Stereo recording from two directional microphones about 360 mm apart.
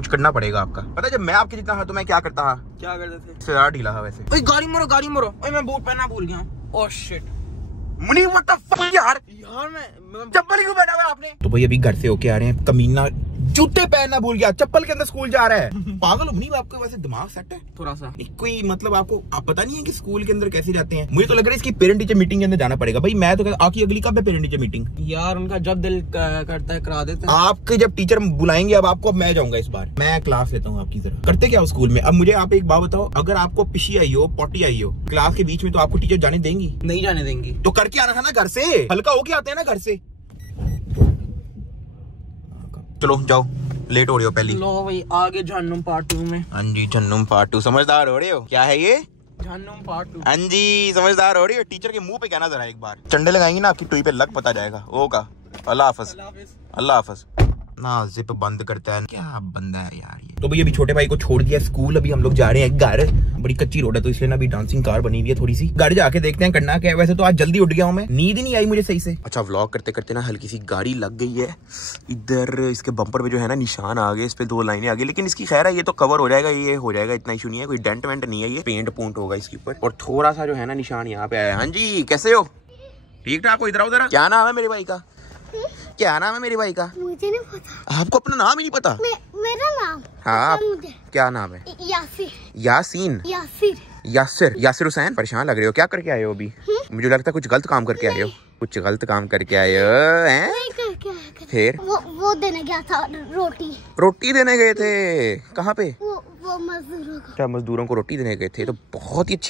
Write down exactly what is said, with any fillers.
कुछ करना पड़ेगा आपका। पता है जब मैं आपके जितना था तो मैं क्या करता था? क्या करते थे? इससे ज्यादा ढीला था वैसे। ओए गाड़ी मोड़ो गाड़ी मोड़ो। ओए मैं बूट पहनना भूल गया। Oh shit Muni what the fuck यार यार मैं चप्पल क्यों पहना हुआ आपने? तो भाई अभी घर से होके आ रहे हैं, कमीना जूते पहनना भूल गया, चप्पल के अंदर स्कूल जा रहा है। पागल हो मुनीब, आपका वैसे दिमाग सेट है थोड़ा सा? कोई मतलब आपको आप पता नहीं है कि स्कूल के अंदर कैसे रहते हैं? मुझे तो लग रहा है इसकी पेरेंट टीचर मीटिंग के अंदर जाना पड़ेगा। भाई मैं तो आखिर अगली कब है पेरेंट टीचर मीटिंग? यार उनका जब दिल करता है करा देते हैं। आपके जब टीचर बुलाएंगे अब आपको, मैं जाऊंगा इस बार, मैं क्लास लेता हूँ आपकी तरह। करते क्या हो स्कूल में? अब मुझे आप एक बात बताओ, अगर आपको पिशी आई हो, पॉटी आई हो क्लास के बीच में, तो आपको टीचर जाने देंगी? नहीं जाने देंगी। तो करके आना था ना घर से, हल्का होके आते हैं ना घर से। चलो जाओ, लेट हो रही हो पहली। लो भाई आगे झन्नुम पार्ट टू में। हाँ जी झन्नुम पार्ट टू। समझदार हो रहे हो? क्या है ये? झन्नुम पार्ट टू। हाँ जी समझदार हो रही हो। टीचर के मुंह पे कहना जरा एक बार। चंडे लगाएंगे ना आपकी टुई पे, लग पता जाएगा। होगा। अल्लाह हाफिज। अल्लाह हाफिज। ना जिप बंद करता है, क्या बंदा है यार ये। तो भाई अभी छोटे भाई को छोड़ दिया स्कूल, अभी हम लोग जा रहे हैं घर। बड़ी कच्ची रोड है तो इसलिए ना अभी डांसिंग कार बनी हुई है थोड़ी सी। घर जाके देखते हैं करना क्या है। वैसे तो आज जल्दी उठ गया हूँ मैं, नींद ही नहीं आई मुझे सही से। अच्छा व्लॉग करते करते ना हल्की सी गाड़ी लग गई है इधर, इसके बम्पर पे जो है ना निशान आ गए, इस पे दो लाइनें आ गई, लेकिन इसकी खैर है ये तो कवर हो जाएगा, ये हो जाएगा, इतना इशू नहीं है, कोई डेंट वेंट नहीं है। ये पेंट पूंट होगा इसके ऊपर, और थोड़ा सा जो है ना निशान यहाँ पे आया। हाँ जी कैसे हो? ठीक ठाक हो? इधर उधर। क्या नाम है मेरे भाई का? क्या नाम है मेरे भाई का? मुझे नहीं पता। आपको अपना नाम ही नहीं पता? मे, मेरा नाम? हाँ क्या नाम है? यासीर। यासीन? यासिर। यासिर यासिर हुसैन। परेशान लग रहे हो, क्या करके आए हो अभी? मुझे लगता है कुछ गलत काम करके आए हो। कुछ गलत काम करके आए हो हैं? फिर वो वो देने गया था रोटी। रोटी देने गए थे? कहाँ पे? वो वो मजदूरों को। क्या मजदूरों को रोटी देने गए थे? तो बहुत ही अच्छी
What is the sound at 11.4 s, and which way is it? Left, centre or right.
Speech, centre.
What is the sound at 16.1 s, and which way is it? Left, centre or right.
Speech, centre.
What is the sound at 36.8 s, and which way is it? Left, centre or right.
Speech, centre.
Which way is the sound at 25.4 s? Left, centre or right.
Centre.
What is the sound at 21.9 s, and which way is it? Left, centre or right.
Speech, centre.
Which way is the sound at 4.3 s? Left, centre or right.
Left.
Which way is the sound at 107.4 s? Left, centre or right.
Centre.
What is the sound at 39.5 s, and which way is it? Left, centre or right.
Speech, centre.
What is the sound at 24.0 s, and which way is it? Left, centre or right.
Speech, centre.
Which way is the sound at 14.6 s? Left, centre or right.
Centre.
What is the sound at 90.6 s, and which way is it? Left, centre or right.
A child's voice, centre.